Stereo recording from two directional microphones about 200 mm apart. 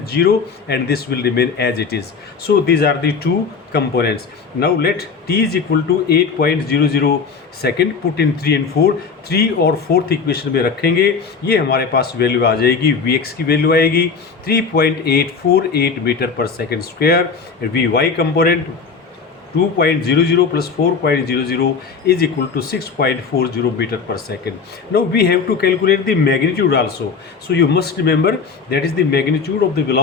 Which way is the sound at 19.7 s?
50° left (ahead or behind).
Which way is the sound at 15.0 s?
50° left (ahead or behind).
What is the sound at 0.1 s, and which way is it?
Speech, 50° left (ahead or behind).